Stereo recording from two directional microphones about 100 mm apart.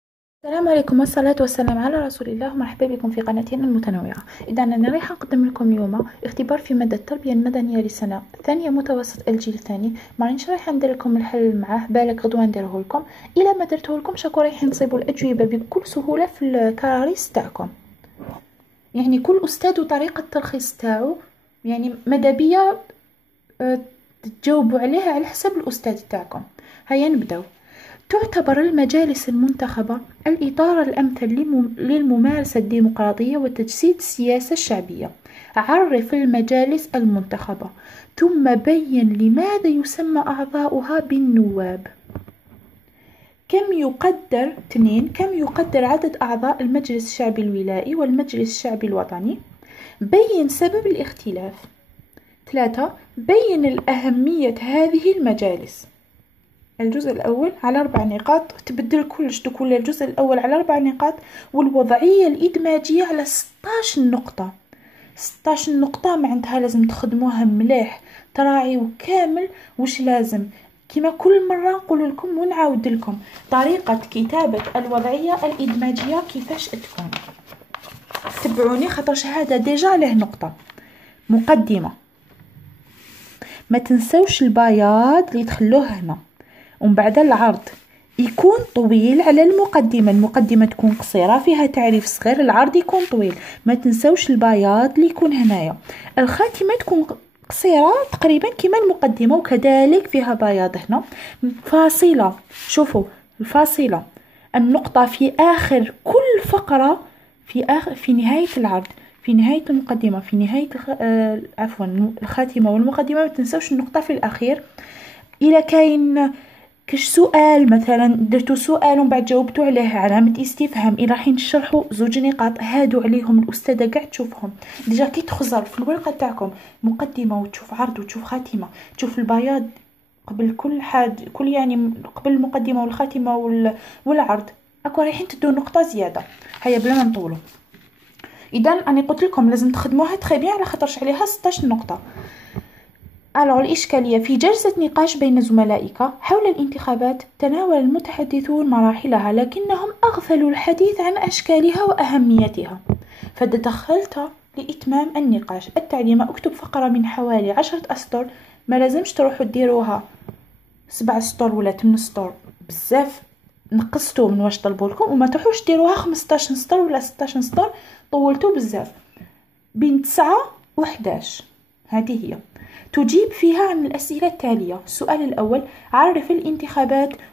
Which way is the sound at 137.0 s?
10° right (ahead or behind).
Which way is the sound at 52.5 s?
20° left (ahead or behind).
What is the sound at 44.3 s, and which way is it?
Speech, centre (ahead or behind).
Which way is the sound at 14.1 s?
5° left (ahead or behind).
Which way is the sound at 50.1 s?
20° left (ahead or behind).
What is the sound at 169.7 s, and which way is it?
A woman's voice, centre (ahead or behind).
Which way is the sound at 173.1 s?
5° right (ahead or behind).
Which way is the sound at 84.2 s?
10° right (ahead or behind).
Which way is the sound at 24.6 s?
20° left (ahead or behind).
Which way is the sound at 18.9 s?
20° left (ahead or behind).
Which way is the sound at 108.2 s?
5° right (ahead or behind).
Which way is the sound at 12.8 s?
5° right (ahead or behind).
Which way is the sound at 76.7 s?
15° right (ahead or behind).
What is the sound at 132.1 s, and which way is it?
Speech, 5° right (ahead or behind).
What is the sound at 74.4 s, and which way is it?
Speech, 15° right (ahead or behind).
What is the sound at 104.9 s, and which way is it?
Speech, 5° right (ahead or behind).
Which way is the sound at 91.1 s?
15° right (ahead or behind).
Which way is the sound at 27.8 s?
10° left (ahead or behind).